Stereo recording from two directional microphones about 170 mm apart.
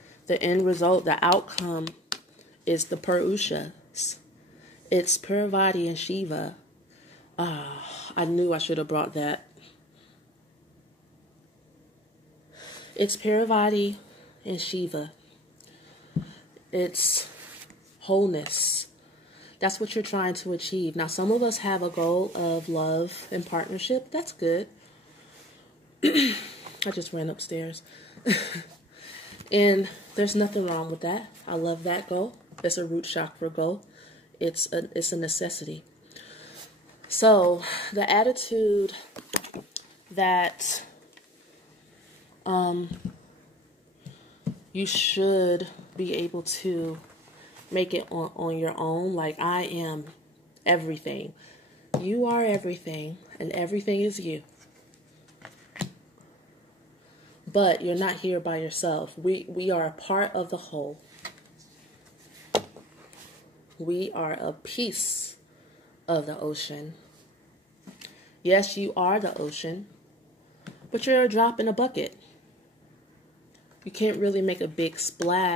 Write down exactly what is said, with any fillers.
The end result, the outcome is the Purushas. It's Parvati and Shiva. Ah, uh, I knew I should have brought that. It's Parvati and Shiva. It's wholeness. That's what you're trying to achieve. Now, some of us have a goal of love and partnership. That's good. I just ran upstairs. And there's nothing wrong with that. I love that goal. It's a root chakra goal. It's a, it's a necessity. So the attitude that um, you should be able to make it on, on your own, like I am everything. You are everything, and everything is you. But you're not here by yourself. We, we are a part of the whole. We are a piece of the ocean. Yes, you are the ocean, but you're a drop in a bucket. You can't really make a big splash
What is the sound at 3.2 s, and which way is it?
Speech, 40° left (ahead or behind).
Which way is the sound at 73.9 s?
40° left (ahead or behind).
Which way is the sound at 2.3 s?
40° left (ahead or behind).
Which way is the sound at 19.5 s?
35° left (ahead or behind).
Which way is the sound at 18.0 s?
35° left (ahead or behind).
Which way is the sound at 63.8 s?
30° left (ahead or behind).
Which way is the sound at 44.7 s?
40° left (ahead or behind).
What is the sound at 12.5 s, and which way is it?
Speech, 30° left (ahead or behind).